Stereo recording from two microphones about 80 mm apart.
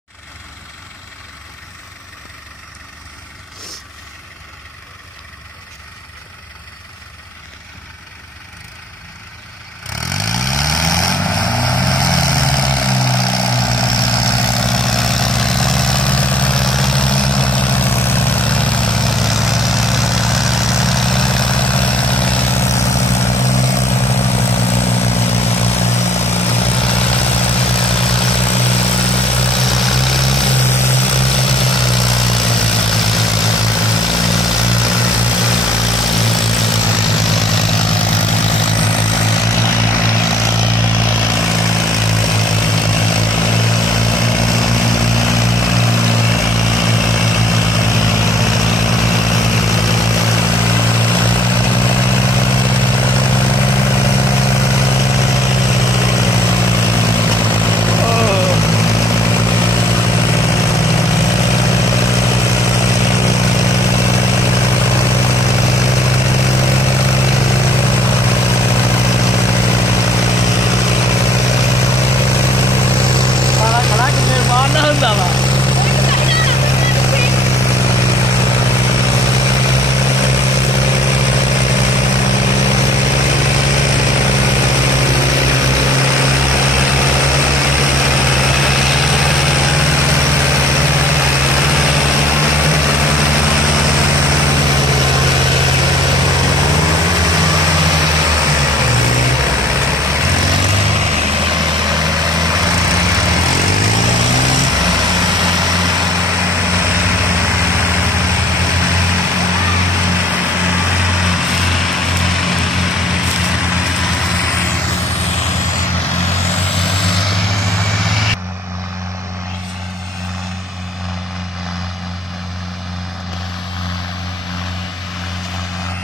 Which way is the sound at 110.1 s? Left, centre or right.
Right.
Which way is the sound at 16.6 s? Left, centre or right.
Centre.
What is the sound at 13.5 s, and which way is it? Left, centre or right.
Vehicle, left.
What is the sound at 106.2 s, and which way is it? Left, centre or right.
Vehicle, right.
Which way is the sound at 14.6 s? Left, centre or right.
Centre.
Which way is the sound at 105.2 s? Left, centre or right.
Right.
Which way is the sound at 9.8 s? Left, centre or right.
Centre.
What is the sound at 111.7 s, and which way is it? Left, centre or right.
Vehicle, centre.